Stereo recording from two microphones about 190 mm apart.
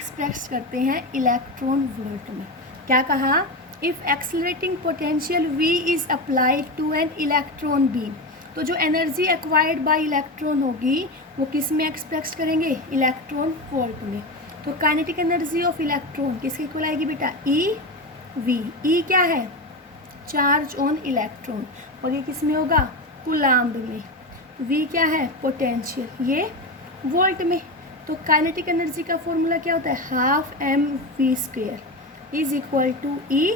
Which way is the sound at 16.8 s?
50° right (ahead or behind).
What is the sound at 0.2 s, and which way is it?
A woman's voice, 45° right (ahead or behind).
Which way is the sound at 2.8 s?
45° right (ahead or behind).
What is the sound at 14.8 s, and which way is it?
A woman's voice, 50° right (ahead or behind).